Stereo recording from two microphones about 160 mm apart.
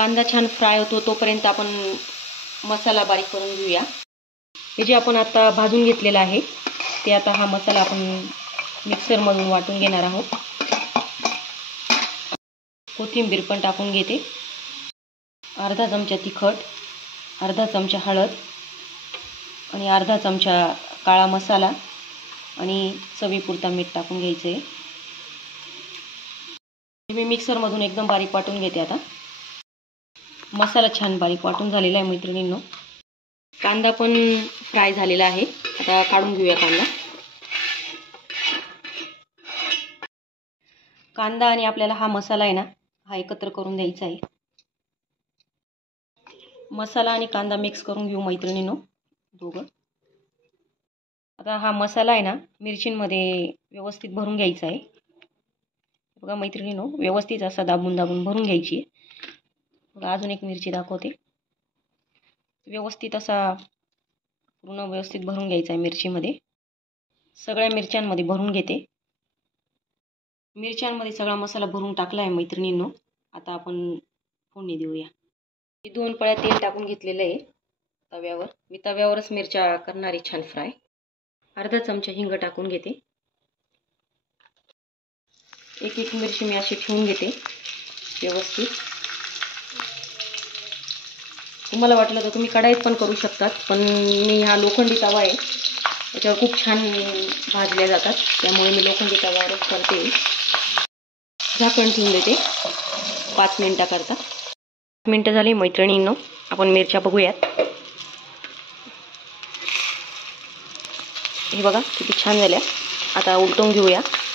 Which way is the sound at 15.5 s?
35° left (ahead or behind).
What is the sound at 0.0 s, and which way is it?
Speech, 50° left (ahead or behind).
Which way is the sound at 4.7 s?
60° left (ahead or behind).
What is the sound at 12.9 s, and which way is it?
Speech, 45° left (ahead or behind).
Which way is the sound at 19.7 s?
40° left (ahead or behind).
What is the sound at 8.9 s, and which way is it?
Speech, 55° left (ahead or behind).